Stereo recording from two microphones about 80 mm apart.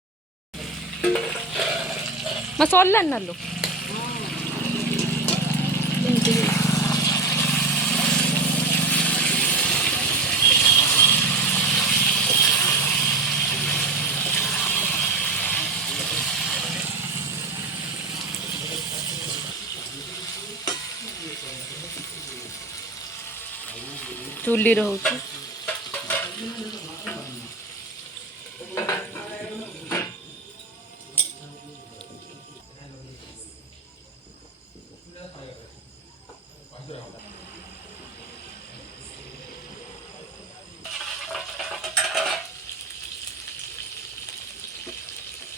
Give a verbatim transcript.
మా సోళ్ళు అన్నారు ଚୁଲି ରହୁଛି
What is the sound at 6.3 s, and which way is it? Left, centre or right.
Vehicle, left.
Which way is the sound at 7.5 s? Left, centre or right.
Centre.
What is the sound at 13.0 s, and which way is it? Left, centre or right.
Vehicle, centre.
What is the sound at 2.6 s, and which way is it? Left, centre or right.
Speech, left.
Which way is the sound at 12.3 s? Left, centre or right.
Centre.